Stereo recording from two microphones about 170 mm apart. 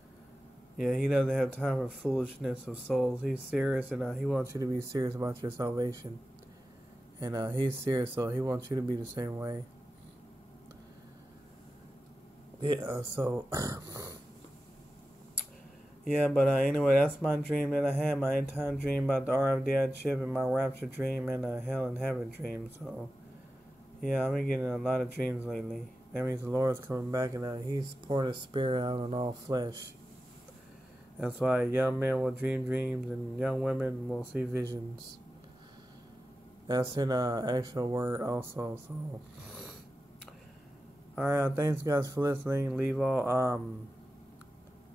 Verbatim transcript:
Yeah, he doesn't have time for foolishness of souls. He's serious, and uh, he wants you to be serious about your salvation. And uh, he's serious, so he wants you to be the same way. Yeah, so... yeah, but uh, anyway, that's my dream that I had. My end-time dream about the R F D I chip, and my rapture dream, and a hell and heaven dream. So, yeah, I've been getting a lot of dreams lately. That means the Lord's coming back, and uh, He's poured His Spirit out on all flesh. That's why young men will dream dreams, and young women will see visions. That's in uh, actual word also. So, all right, thanks guys for listening. Leave all um.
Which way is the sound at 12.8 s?
15° right (ahead or behind).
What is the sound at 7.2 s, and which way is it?
Speech, 20° right (ahead or behind).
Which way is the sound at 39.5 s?
5° right (ahead or behind).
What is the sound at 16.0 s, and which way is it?
Speech, 5° left (ahead or behind).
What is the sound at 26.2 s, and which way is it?
Speech, 15° right (ahead or behind).